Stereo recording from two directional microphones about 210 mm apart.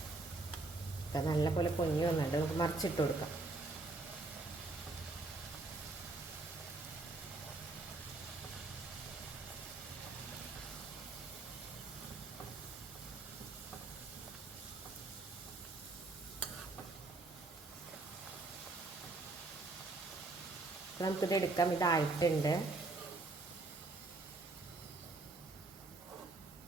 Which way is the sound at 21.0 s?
15° left (ahead or behind).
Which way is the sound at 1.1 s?
20° left (ahead or behind).